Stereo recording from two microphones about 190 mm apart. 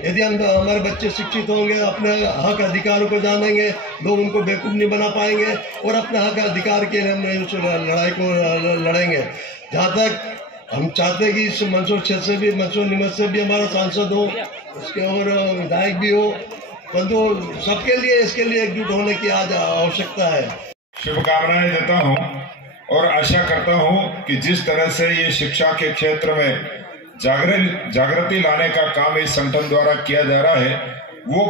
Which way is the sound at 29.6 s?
55° left (ahead or behind).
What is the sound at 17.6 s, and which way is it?
A man's voice, 65° left (ahead or behind).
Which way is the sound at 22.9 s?
65° left (ahead or behind).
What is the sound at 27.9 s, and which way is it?
A man's voice, 65° left (ahead or behind).